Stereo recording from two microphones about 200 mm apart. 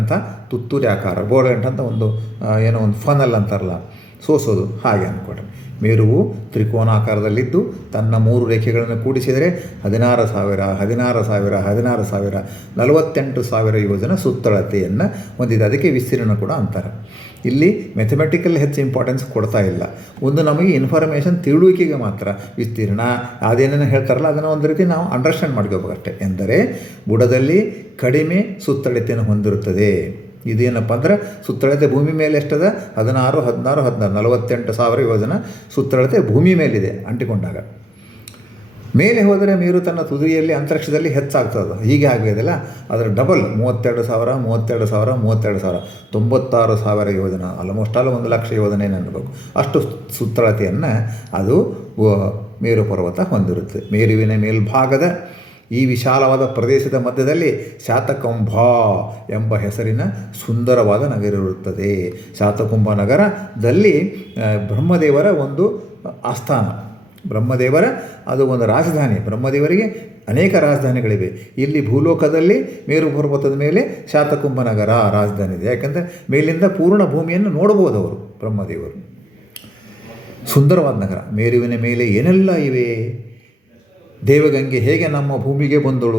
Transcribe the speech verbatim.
ಅಂತ ತುತ್ತೂರಿ ಆಕಾರ, ಬೋರ್ಗಂಟು ಅಂತ ಒಂದು ಏನೋ ಒಂದು ಫನಲ್ ಅಂತಾರಲ್ಲ ಸೋಸೋದು, ಹಾಗೆ ಅಂದ್ಕೊಡ್ರಿ. ಮೇರುವು ತ್ರಿಕೋನಾಕಾರದಲ್ಲಿದ್ದು ತನ್ನ ಮೂರು ರೇಖೆಗಳನ್ನು ಕೂಡಿಸಿದರೆ ಹದಿನಾರು ಸಾವಿರ ಹದಿನಾರು ಸಾವಿರ ಹದಿನಾರು ಸಾವಿರ ನಲವತ್ತೆಂಟು ಸಾವಿರ ಯೋಜನ ಸುತ್ತಳತೆಯನ್ನು ಹೊಂದಿದೆ. ಅದಕ್ಕೆ ವಿಸ್ತೀರ್ಣ ಕೂಡ ಅಂತಾರೆ. ಇಲ್ಲಿ ಮ್ಯಾಥಮೆಟಿಕಲ್ ಹೆಚ್ಚು ಇಂಪಾರ್ಟೆನ್ಸ್ ಕೊಡ್ತಾ ಇಲ್ಲ. ಒಂದು ನಮಗೆ ಇನ್ಫಾರ್ಮೇಷನ್ ತಿಳುವಿಕೆಗೆ ಮಾತ್ರ ವಿಸ್ತೀರ್ಣ ಅದೇನೇನು ಹೇಳ್ತಾರಲ್ಲ ಅದನ್ನು ಒಂದು ರೀತಿ ನಾವು ಅಂಡರ್ಸ್ಟ್ಯಾಂಡ್ ಮಾಡ್ಕೋಬೇಕಷ್ಟೆ. ಎಂದರೆ ಬುಡದಲ್ಲಿ ಕಡಿಮೆ ಸುತ್ತಳತೆಯನ್ನು ಹೊಂದಿರುತ್ತದೆ. ಇದೇನಪ್ಪ ಅಂದ್ರೆ ಸುತ್ತಳತೆ ಭೂಮಿ ಮೇಲೆ ಎಷ್ಟದ ಹದಿನಾರು ಹದಿನಾರು ಹದಿನಾರು ನಲವತ್ತೆಂಟು ಸಾವಿರ ಯೋಜನ ಸುತ್ತಳತೆ ಭೂಮಿ ಮೇಲಿದೆ ಅಂಟಿಕೊಂಡಾಗ. ಮೇಲೆ ಹೋದರೆ ಮೇರು ತನ್ನ ತುದಿಯಲ್ಲಿ ಅಂತರಿಕ್ಷದಲ್ಲಿ ಹೆಚ್ಚಾಗ್ತದೆ. ಹೀಗೆ ಆಗೋದಿಲ್ಲ, ಅದರ ಡಬಲ್ ಮೂವತ್ತೆರಡು ಸಾವಿರ ಮೂವತ್ತೆರಡು ಸಾವಿರ ಮೂವತ್ತೆರಡು ಸಾವಿರ ತೊಂಬತ್ತಾರು ಸಾವಿರ ಯೋಜನ, ಆಲ್ಮೋಸ್ಟ್ ಆಲ್ ಒಂದು ಲಕ್ಷ ಯೋಜನೆ ಅನ್ನಬೇಕು. ಅಷ್ಟು ಸುತ್ತಳತೆಯನ್ನು ಅದು ಮೇರು ಪರ್ವತ ಹೊಂದಿರುತ್ತೆ. ಮೇರುವಿನ ಮೇಲ್ಭಾಗದ ಈ ವಿಶಾಲವಾದ ಪ್ರದೇಶದ ಮಧ್ಯದಲ್ಲಿ ಶಾತಕುಂಭ ಎಂಬ ಹೆಸರಿನ ಸುಂದರವಾದ ನಗರ ಇರುತ್ತದೆ. ಶಾತಕುಂಭ ನಗರದಲ್ಲಿ ಬ್ರಹ್ಮದೇವರ ಒಂದು ಆಸ್ಥಾನ, ಬ್ರಹ್ಮದೇವರ ಅದು ಒಂದು ರಾಜಧಾನಿ. ಬ್ರಹ್ಮದೇವರಿಗೆ ಅನೇಕ ರಾಜಧಾನಿಗಳಿವೆ. ಇಲ್ಲಿ ಭೂಲೋಕದಲ್ಲಿ ಮೇರು ಪರ್ವತದ ಮೇಲೆ ಶಾತಕುಂಭ ನಗರ ರಾಜಧಾನಿ ಇದೆ. ಯಾಕಂದರೆ ಮೇಲಿಂದ ಪೂರ್ಣ ಭೂಮಿಯನ್ನು ನೋಡ್ಬೋದು ಅವರು ಬ್ರಹ್ಮದೇವರು. ಸುಂದರವಾದ ನಗರ. ಮೇರುವಿನ ಮೇಲೆ ಏನೆಲ್ಲ ಇವೆ? ದೇವಗಂಗೆ ಹೇಗೆ ನಮ್ಮ ಭೂಮಿಗೆ ಬಂದಳು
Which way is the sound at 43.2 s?
20° left (ahead or behind).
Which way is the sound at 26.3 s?
20° left (ahead or behind).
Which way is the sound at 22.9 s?
20° left (ahead or behind).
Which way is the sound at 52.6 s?
20° left (ahead or behind).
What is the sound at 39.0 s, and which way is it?
A man's voice, 20° left (ahead or behind).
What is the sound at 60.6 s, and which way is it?
Speech, 20° left (ahead or behind).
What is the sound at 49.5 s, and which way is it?
Speech, 20° left (ahead or behind).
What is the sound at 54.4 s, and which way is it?
Speech, 20° left (ahead or behind).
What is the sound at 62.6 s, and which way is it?
Speech, 15° left (ahead or behind).